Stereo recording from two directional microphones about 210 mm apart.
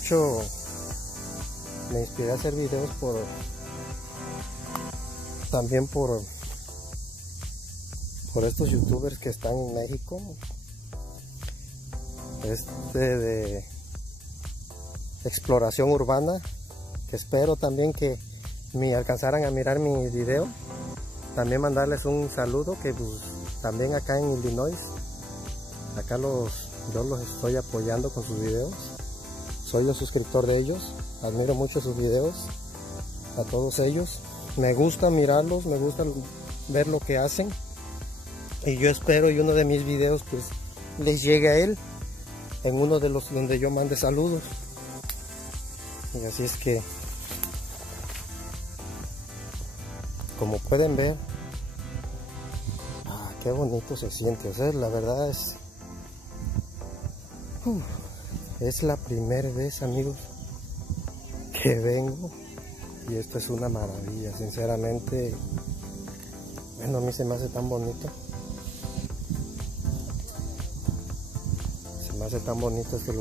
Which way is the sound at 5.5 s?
15° left (ahead or behind).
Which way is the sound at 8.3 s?
30° left (ahead or behind).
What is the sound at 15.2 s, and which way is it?
Speech, 15° left (ahead or behind).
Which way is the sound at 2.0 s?
20° left (ahead or behind).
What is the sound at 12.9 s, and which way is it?
Speech, 10° left (ahead or behind).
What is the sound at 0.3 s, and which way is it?
Music, centre (ahead or behind).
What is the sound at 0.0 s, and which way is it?
Speech, 15° left (ahead or behind).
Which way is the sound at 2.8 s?
Centre (ahead or behind).